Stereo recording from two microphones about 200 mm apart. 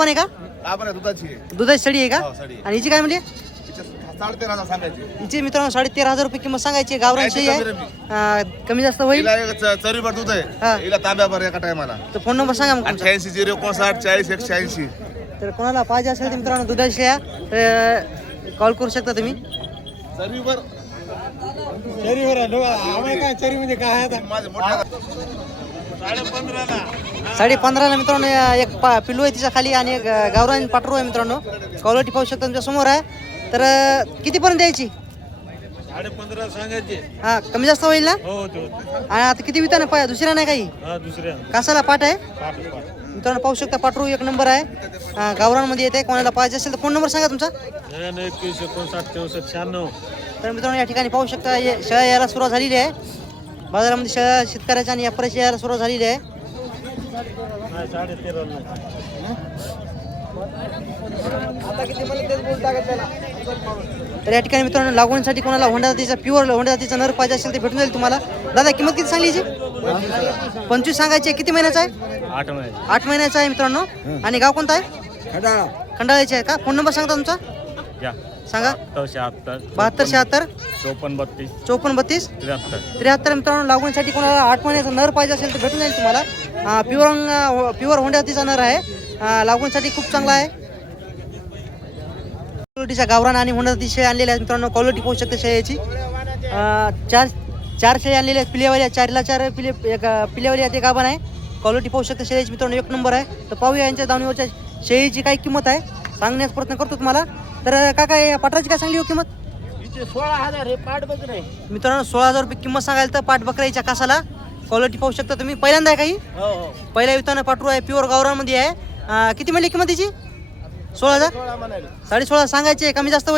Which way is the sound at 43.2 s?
5° right (ahead or behind).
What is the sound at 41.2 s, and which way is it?
Speech, centre (ahead or behind).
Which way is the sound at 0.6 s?
5° left (ahead or behind).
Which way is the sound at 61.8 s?
Centre (ahead or behind).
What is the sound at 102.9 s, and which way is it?
A man's voice, 5° right (ahead or behind).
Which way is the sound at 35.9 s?
Centre (ahead or behind).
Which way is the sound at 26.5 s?
Centre (ahead or behind).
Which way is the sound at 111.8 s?
Centre (ahead or behind).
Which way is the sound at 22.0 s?
35° left (ahead or behind).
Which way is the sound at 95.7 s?
45° right (ahead or behind).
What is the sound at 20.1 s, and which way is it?
Speech, 25° right (ahead or behind).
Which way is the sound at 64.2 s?
Centre (ahead or behind).